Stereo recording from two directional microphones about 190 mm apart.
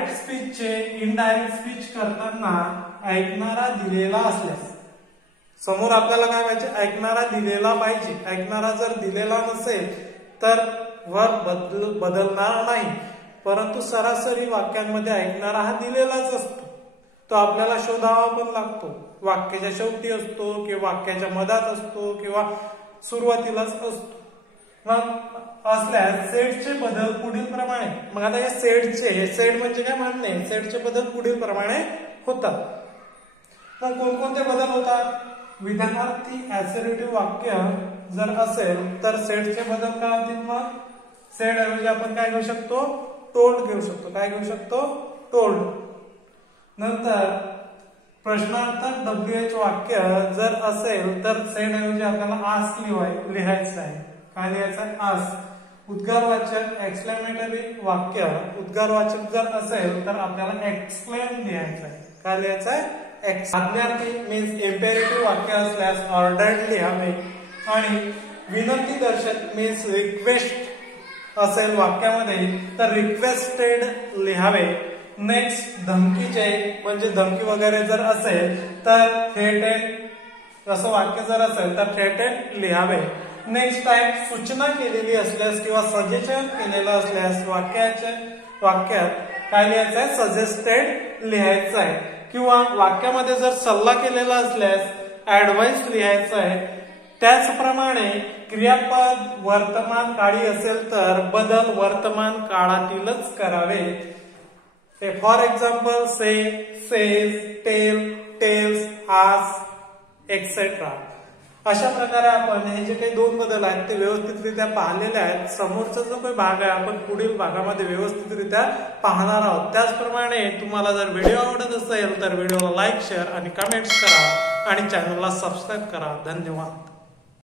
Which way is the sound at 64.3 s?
25° right (ahead or behind).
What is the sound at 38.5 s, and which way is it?
A man's voice, 15° right (ahead or behind).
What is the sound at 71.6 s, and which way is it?
A man's voice, 15° right (ahead or behind).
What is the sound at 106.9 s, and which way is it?
A man's voice, 10° right (ahead or behind).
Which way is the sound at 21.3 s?
15° right (ahead or behind).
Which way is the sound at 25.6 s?
15° right (ahead or behind).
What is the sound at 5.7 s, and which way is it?
A man's voice, 15° right (ahead or behind).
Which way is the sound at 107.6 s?
20° right (ahead or behind).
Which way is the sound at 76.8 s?
25° right (ahead or behind).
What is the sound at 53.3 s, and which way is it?
A man's voice, 10° right (ahead or behind).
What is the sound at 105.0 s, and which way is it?
A man's voice, 15° right (ahead or behind).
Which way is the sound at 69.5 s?
25° right (ahead or behind).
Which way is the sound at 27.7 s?
5° right (ahead or behind).